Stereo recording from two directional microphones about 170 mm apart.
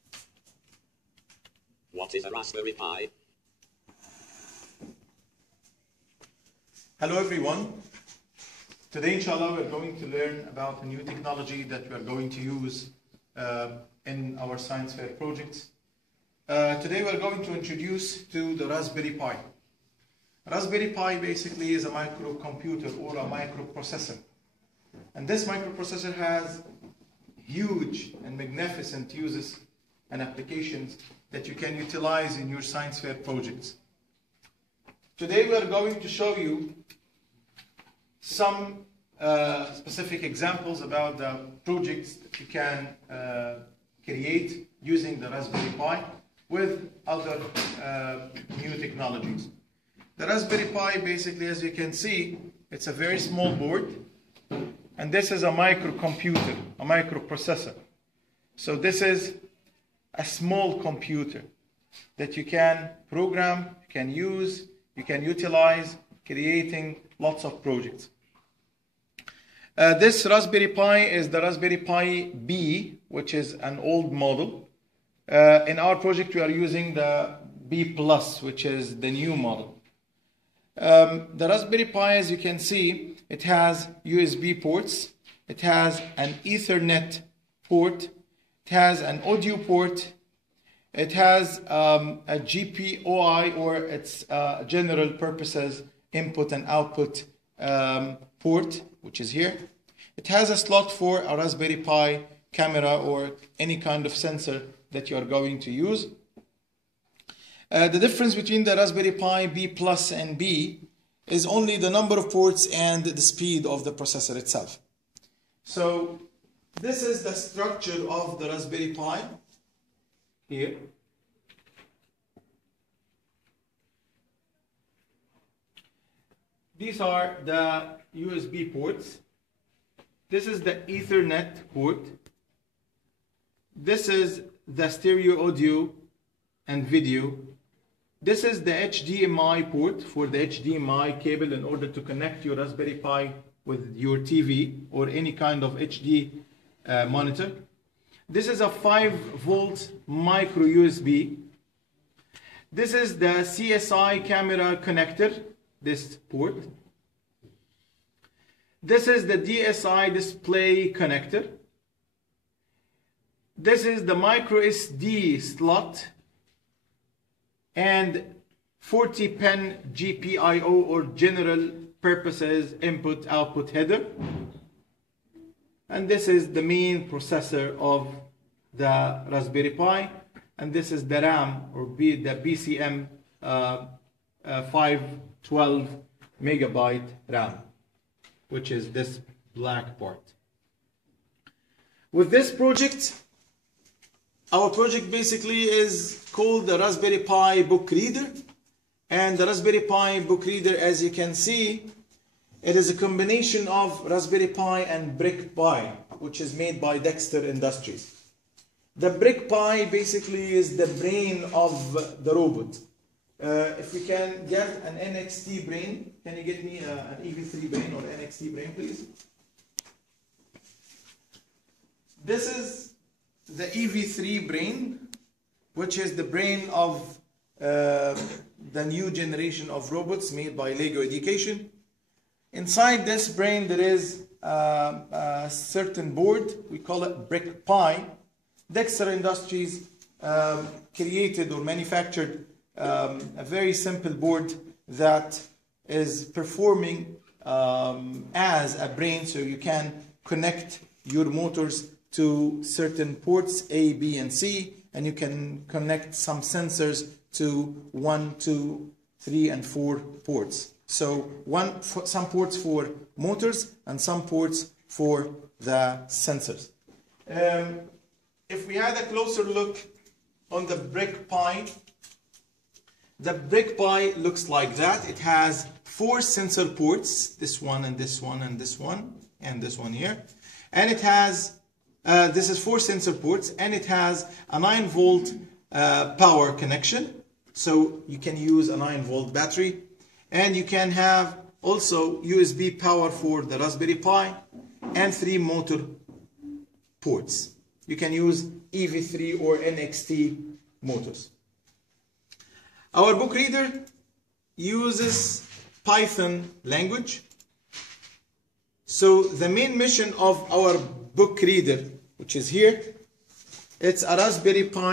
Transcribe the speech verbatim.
What is a Raspberry Pi? Hello everyone. Today inshallah we're going to learn about a new technology that we are going to use uh, in our science fair projects. Uh, today we're going to introduce to the Raspberry Pi. Raspberry Pi basically is a microcomputer or a microprocessor. And this microprocessor has huge and magnificent uses and applications that you can utilize in your science fair projects. Today we are going to show you some uh, specific examples about the projects that you can uh, create using the Raspberry Pi with other uh, new technologies. The Raspberry Pi basically, as you can see, it's a very small board, and this is a microcomputer, a microprocessor. So this is a small computer that you can program, you can use, you can utilize, creating lots of projects. Uh, this Raspberry Pi is the Raspberry Pi B, which is an old model. Uh, in our project, we are using the B plus, which is the new model. Um, the Raspberry Pi, as you can see, it has U S B ports, it has an Ethernet port, it has an audio port, it has um, a G P O I, or its uh, general purposes input and output um, port, which is here. It has a slot for a Raspberry Pi camera or any kind of sensor that you are going to use. Uh, the difference between the Raspberry Pi B plus and B is only the number of ports and the speed of the processor itself. So this is the structure of the Raspberry Pi here. These are the U S B ports. This is the Ethernet port. This is the stereo audio and video. This is the H D M I port for the H D M I cable in order to connect your Raspberry Pi with your T V or any kind of H D uh, monitor. This is a five volt micro U S B. This is the C S I camera connector, this port. This is the D S I display connector. This is the micro S D slot and forty pin G P I O or general purposes input output header. And this is the main processor of the Raspberry Pi, and this is the RAM or B, the B C M uh, uh, five twelve megabyte RAM, which is this black part. With this project, our project basically is called the Raspberry Pi Book Reader. And the Raspberry Pi Book Reader, as you can see, it is a combination of Raspberry Pi and Brick Pi, which is made by Dexter Industries. The Brick Pi basically is the brain of the robot. Uh, if we can get an N X T brain, can you get me uh, an E V three brain or N X T brain, please? This is the E V three brain, which is the brain of uh, the new generation of robots made by Lego Education. Inside this brain there is uh, a certain board, we call it Brick Pi. Dexter Industries um, created or manufactured um, a very simple board that is performing um, as a brain, so you can connect your motors to certain ports A, B, and C, and you can connect some sensors to one, two, three, and four ports. So one, some ports for motors and some ports for the sensors. Um, if we had a closer look on the Brick Pi, the Brick Pi looks like that. It has four sensor ports, this one and this one and this one and this one here. And it has, uh, this is four sensor ports, and it has a nine volt uh, power connection. So you can use a nine volt battery. And you can have also U S B power for the Raspberry Pi and three motor ports. You can use E V three or N X T motors. Our book reader uses Python language. So the main mission of our book reader, which is here, it's a Raspberry Pi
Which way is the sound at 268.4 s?
Centre (ahead or behind).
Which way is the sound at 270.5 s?
5° left (ahead or behind).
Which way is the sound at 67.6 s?
10° right (ahead or behind).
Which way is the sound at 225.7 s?
5° right (ahead or behind).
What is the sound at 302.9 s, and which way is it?
A man's voice, 50° left (ahead or behind).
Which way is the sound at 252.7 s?
15° right (ahead or behind).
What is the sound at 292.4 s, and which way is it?
Speech, 60° left (ahead or behind).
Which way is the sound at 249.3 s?
15° right (ahead or behind).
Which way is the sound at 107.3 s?
10° right (ahead or behind).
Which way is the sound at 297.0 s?
55° left (ahead or behind).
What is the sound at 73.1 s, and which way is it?
A man's voice, 15° right (ahead or behind).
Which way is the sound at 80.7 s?
10° right (ahead or behind).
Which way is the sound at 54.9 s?
5° right (ahead or behind).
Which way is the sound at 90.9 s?
15° right (ahead or behind).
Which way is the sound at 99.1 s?
10° right (ahead or behind).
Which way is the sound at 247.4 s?
15° right (ahead or behind).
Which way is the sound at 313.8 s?
10° left (ahead or behind).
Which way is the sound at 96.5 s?
40° right (ahead or behind).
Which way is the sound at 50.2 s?
5° right (ahead or behind).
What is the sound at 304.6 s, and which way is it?
A man's voice, 50° left (ahead or behind).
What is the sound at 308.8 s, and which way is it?
A man's voice, 50° left (ahead or behind).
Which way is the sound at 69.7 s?
Centre (ahead or behind).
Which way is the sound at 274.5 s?
45° left (ahead or behind).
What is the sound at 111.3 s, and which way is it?
A man's voice, 35° right (ahead or behind).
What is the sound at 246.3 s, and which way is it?
A man's voice, 15° right (ahead or behind).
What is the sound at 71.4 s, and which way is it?
A man's voice, 15° right (ahead or behind).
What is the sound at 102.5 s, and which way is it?
A man's voice, 10° right (ahead or behind).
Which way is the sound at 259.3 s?
15° right (ahead or behind).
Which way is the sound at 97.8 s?
10° right (ahead or behind).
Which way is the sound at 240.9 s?
15° right (ahead or behind).